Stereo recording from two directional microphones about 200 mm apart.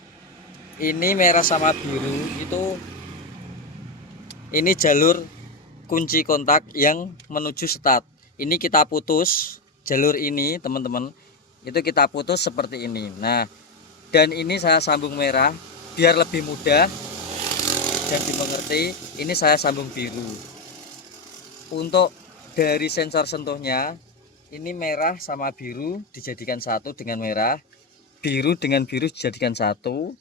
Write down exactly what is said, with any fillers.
Ini merah sama biru itu, ini jalur kunci kontak yang menuju start. Ini kita putus jalur ini teman-teman, itu kita putus seperti ini. Nah, dan ini saya sambung merah biar lebih mudah dan dimengerti. Ini saya sambung biru. Untuk dari sensor sentuhnya, ini merah sama biru dijadikan satu dengan merah, biru dengan biru dijadikan satu.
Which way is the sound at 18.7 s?
50° left (ahead or behind).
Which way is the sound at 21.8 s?
55° left (ahead or behind).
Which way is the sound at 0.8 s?
45° left (ahead or behind).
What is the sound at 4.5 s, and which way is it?
A man's voice, 45° left (ahead or behind).